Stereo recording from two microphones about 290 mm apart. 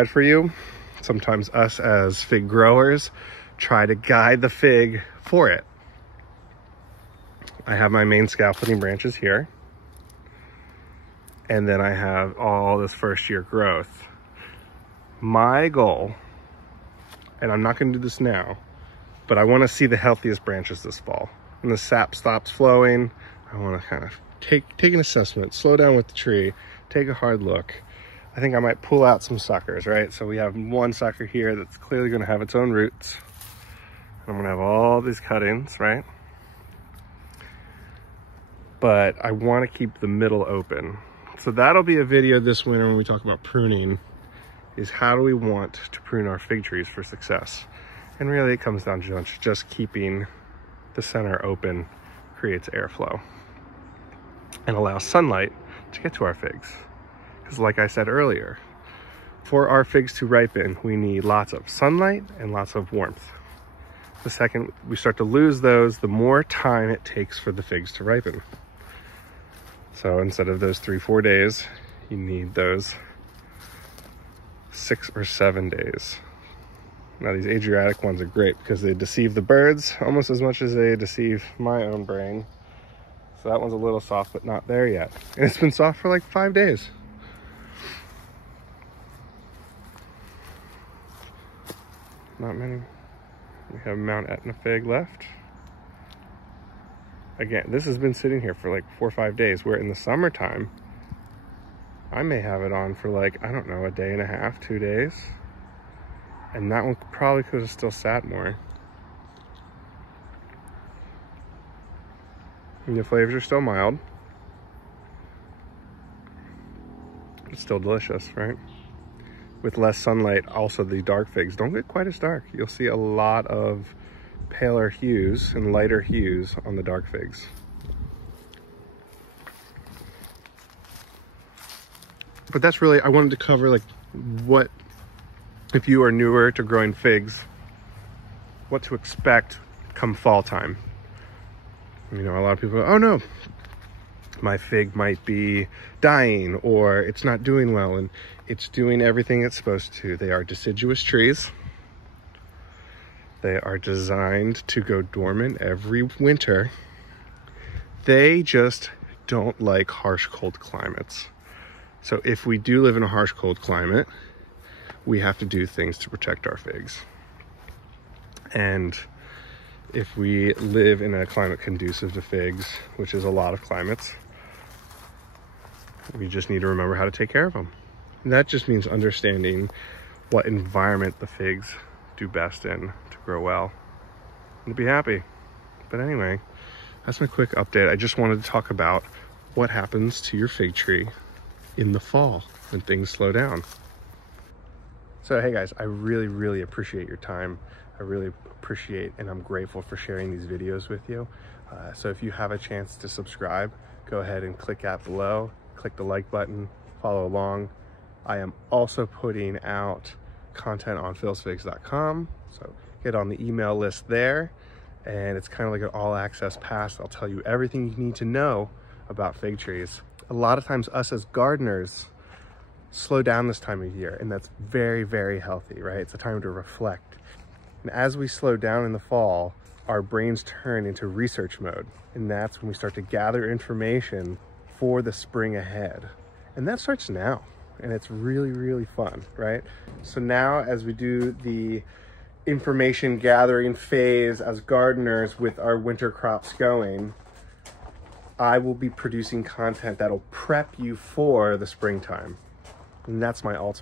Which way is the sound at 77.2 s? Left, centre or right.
Centre.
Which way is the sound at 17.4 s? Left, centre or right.
Centre.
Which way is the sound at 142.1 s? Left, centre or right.
Centre.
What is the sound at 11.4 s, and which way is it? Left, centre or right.
Speech, centre.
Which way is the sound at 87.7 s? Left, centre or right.
Centre.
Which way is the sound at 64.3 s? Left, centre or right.
Centre.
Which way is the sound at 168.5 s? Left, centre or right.
Centre.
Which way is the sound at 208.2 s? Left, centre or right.
Centre.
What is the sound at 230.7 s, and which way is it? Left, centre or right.
Speech, centre.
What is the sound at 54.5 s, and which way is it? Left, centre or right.
Speech, centre.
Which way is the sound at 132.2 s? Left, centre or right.
Centre.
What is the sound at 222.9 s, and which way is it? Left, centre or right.
Speech, centre.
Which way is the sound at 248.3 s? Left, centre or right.
Centre.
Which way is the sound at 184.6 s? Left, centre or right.
Centre.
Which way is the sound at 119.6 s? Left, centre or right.
Centre.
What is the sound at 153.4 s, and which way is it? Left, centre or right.
Speech, centre.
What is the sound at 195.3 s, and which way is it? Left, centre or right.
Speech, centre.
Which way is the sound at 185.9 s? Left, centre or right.
Centre.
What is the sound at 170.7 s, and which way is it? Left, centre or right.
Speech, centre.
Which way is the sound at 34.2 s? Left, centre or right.
Centre.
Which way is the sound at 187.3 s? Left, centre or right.
Centre.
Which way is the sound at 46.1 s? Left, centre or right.
Centre.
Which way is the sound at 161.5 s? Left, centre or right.
Centre.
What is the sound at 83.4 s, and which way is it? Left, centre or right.
Speech, centre.